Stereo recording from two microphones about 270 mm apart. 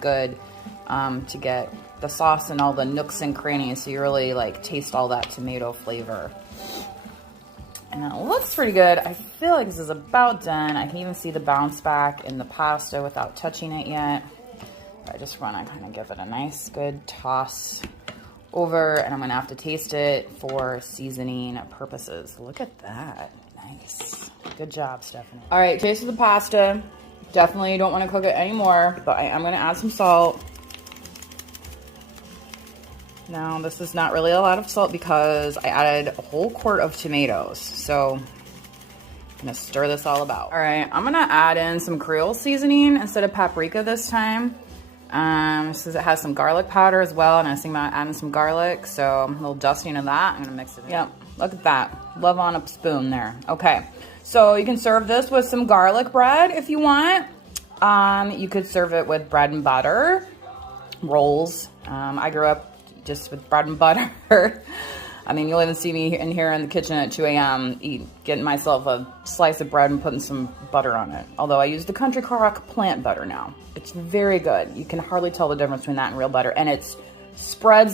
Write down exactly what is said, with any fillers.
good um, to get the sauce and all the nooks and crannies, so you really like taste all that tomato flavor. And it looks pretty good. I feel like this is about done. I can even see the bounce back in the pasta without touching it yet. I just want to kind of give it a nice good toss over, and I'm going to have to taste it for seasoning purposes. Look at that. Nice. Good job, Stephanie. All right, taste of the pasta. Definitely don't want to cook it anymore, but I am going to add some salt. Now, this is not really a lot of salt because I added a whole quart of tomatoes. So I'm going to stir this all about. All right, I'm going to add in some Creole seasoning instead of paprika this time. Um, since it has some garlic powder as well, and I was thinking about adding some garlic, so a little dusting of that. I'm going to mix it in. Yep, look at that. Love on a spoon there. Okay, so you can serve this with some garlic bread if you want. Um, you could serve it with bread and butter, rolls. Um, I grew up just with bread and butter. I mean, you'll even see me in here in the kitchen at two A M eat, getting myself a slice of bread and putting some butter on it. Although I use the Country Crock plant butter now. It's very good. You can hardly tell the difference between that and real butter. And it spreads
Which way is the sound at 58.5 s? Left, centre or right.
Centre.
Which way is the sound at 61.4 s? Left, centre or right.
Centre.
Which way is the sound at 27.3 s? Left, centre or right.
Left.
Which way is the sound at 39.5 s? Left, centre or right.
Centre.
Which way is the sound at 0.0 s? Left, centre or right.
Centre.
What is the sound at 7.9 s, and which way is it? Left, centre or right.
Speech, centre.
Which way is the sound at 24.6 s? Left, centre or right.
Centre.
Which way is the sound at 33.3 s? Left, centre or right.
Centre.